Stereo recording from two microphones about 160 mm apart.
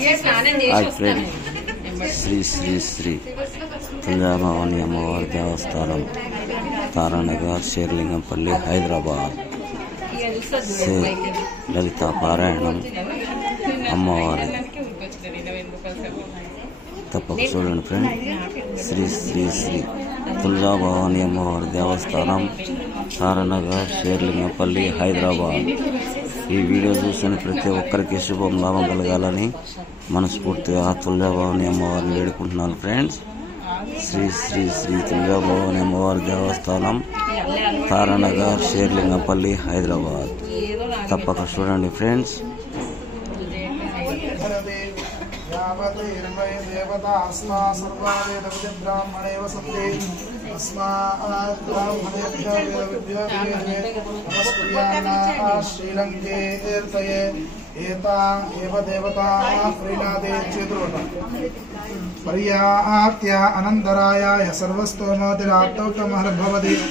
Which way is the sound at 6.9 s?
20° left (ahead or behind).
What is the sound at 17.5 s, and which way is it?
Speech, 20° left (ahead or behind).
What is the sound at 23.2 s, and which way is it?
Speech, 10° left (ahead or behind).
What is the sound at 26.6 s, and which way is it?
Speech, 10° left (ahead or behind).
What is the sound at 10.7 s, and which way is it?
Speech, 15° left (ahead or behind).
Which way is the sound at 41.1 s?
15° left (ahead or behind).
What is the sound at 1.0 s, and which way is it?
Speech, 15° left (ahead or behind).